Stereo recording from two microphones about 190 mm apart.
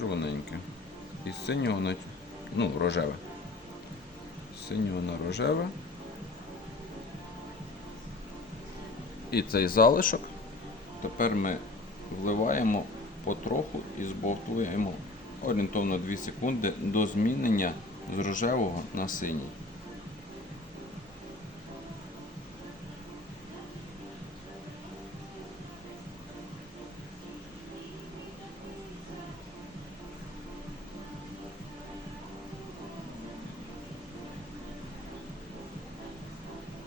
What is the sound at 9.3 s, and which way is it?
Speech, 55° left (ahead or behind).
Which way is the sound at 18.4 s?
45° left (ahead or behind).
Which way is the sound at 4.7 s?
60° left (ahead or behind).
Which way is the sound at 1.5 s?
60° left (ahead or behind).